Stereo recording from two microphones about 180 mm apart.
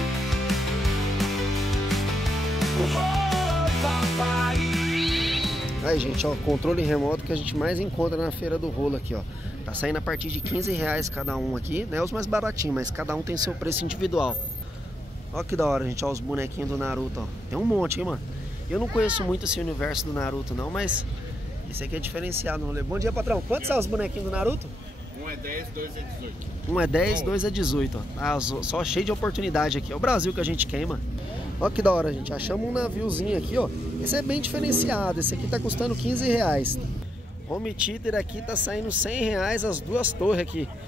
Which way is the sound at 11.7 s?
15° right (ahead or behind).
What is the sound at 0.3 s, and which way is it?
Music, centre (ahead or behind).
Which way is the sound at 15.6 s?
Centre (ahead or behind).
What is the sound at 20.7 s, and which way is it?
Speech, 5° right (ahead or behind).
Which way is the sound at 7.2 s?
5° right (ahead or behind).